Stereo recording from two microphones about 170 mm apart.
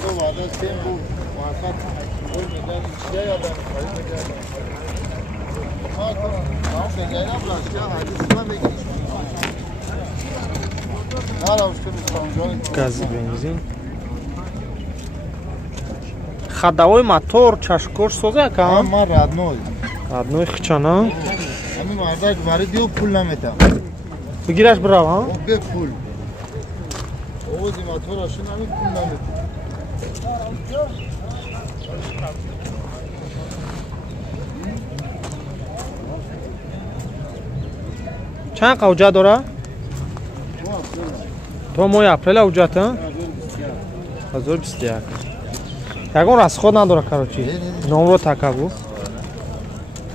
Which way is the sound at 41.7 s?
5° left (ahead or behind).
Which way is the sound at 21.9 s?
50° left (ahead or behind).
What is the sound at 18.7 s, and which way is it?
Speech, 45° left (ahead or behind).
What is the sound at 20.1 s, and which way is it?
Speech, 10° right (ahead or behind).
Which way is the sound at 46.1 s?
Centre (ahead or behind).